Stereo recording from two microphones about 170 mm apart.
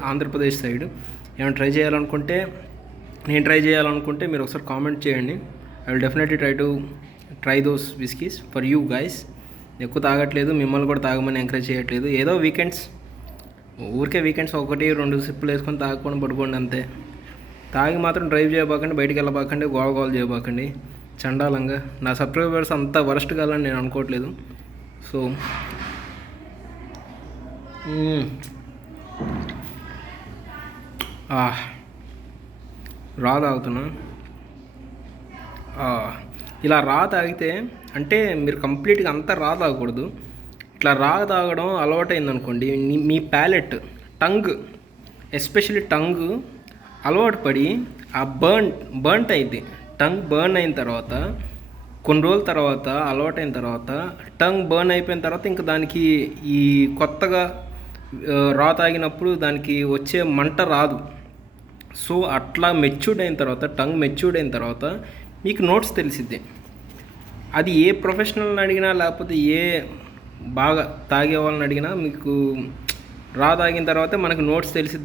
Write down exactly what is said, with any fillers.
Andhra Pradesh side ఏమైనా try చేయాలనుకుంటే, నేను ట్రై చేయాలనుకుంటే మీరు ఒకసారి కామెంట్ చేయండి. I will definitely try to try those whiskies for you guys. ఎక్కువ తాగట్లేదు, మిమ్మల్ని కూడా తాగమని ఎంకరేజ్ చేయట్లేదు. ఏదో వీకెండ్స్, ఊరికే వీకెండ్స్ ఒకటి రెండు సిప్పులు వేసుకొని తాగకుండా పడుకోండి అంతే. తాగి మాత్రం డ్రైవ్ చేయబాకండి, బయటికి వెళ్ళబాకండి, గోల గోల చేయబాకండి చండాలంగా. నా సబ్స్క్రైబర్స్ అంత వరస్ట్ కాలని నేను అనుకోవట్లేదు. సో రా తాగుతున్నా. ఇలా రా తాగితే అంటే మీరు కంప్లీట్గా అంతా రా తాగకూడదు. ఇట్లా రా తాగడం అలవాటైందనుకోండి, మీ ప్యాలెట్, టంగ్, ఎస్పెషల్లీ టంగ్ అలవాటు పడి ఆ బర్న్ బర్న్ట్ అయింది. టంగ్ బర్న్ అయిన తర్వాత కొన్ని రోజుల తర్వాత అలవాటైన తర్వాత టంగ్ బర్న్ అయిపోయిన తర్వాత ఇంకా దానికి ఈ కొత్తగా రా తాగినప్పుడు దానికి వచ్చే మంట రాదు. సో అట్లా మెచ్యూర్డ్ అయిన తర్వాత, టంగ్ మెచ్యూర్డ్ అయిన తర్వాత మీకు నోట్స్ తెలిసిద్ది. అది ఏ ప్రొఫెషనల్ని అడిగినా లేకపోతే ఏ బాగా తాగే వాళ్ళని అడిగినా మీకు రా తాగిన తర్వాతే మనకు నోట్స్ తెలిసిద్ది.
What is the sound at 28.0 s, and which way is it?
A man's voice, 15° left (ahead or behind).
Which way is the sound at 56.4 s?
10° left (ahead or behind).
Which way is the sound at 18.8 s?
5° left (ahead or behind).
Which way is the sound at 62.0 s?
5° left (ahead or behind).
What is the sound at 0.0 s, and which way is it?
A man's voice, 5° left (ahead or behind).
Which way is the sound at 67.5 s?
5° left (ahead or behind).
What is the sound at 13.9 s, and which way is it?
A man's voice, 5° left (ahead or behind).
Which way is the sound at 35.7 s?
10° left (ahead or behind).